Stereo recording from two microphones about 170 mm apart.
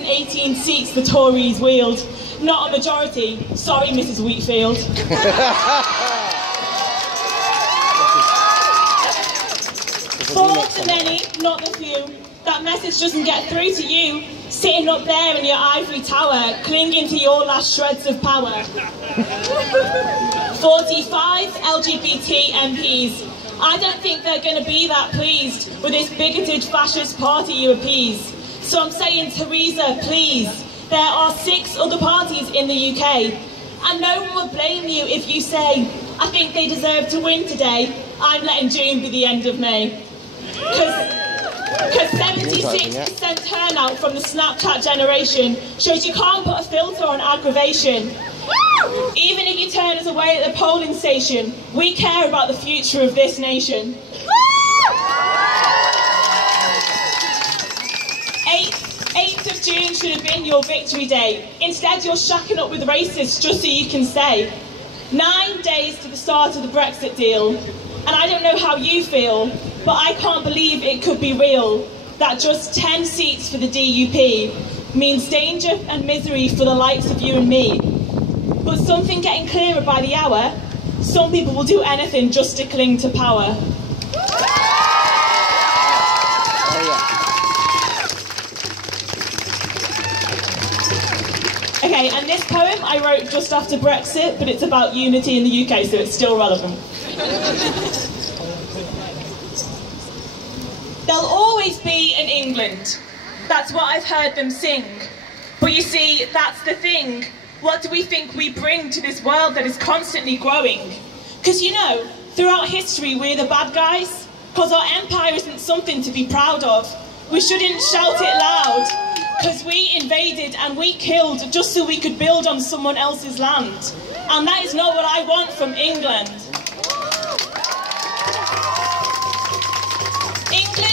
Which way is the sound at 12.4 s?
35° left (ahead or behind).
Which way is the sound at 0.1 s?
30° left (ahead or behind).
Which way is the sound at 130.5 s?
40° left (ahead or behind).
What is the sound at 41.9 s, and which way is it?
A woman's voice, 30° left (ahead or behind).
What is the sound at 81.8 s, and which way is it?
A woman's voice, 40° left (ahead or behind).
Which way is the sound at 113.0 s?
45° left (ahead or behind).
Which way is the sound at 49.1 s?
40° left (ahead or behind).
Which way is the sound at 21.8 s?
30° left (ahead or behind).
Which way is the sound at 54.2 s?
10° left (ahead or behind).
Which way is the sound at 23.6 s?
30° left (ahead or behind).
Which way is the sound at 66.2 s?
35° left (ahead or behind).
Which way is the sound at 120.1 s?
45° left (ahead or behind).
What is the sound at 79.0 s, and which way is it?
A woman's voice, 40° left (ahead or behind).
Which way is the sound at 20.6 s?
30° left (ahead or behind).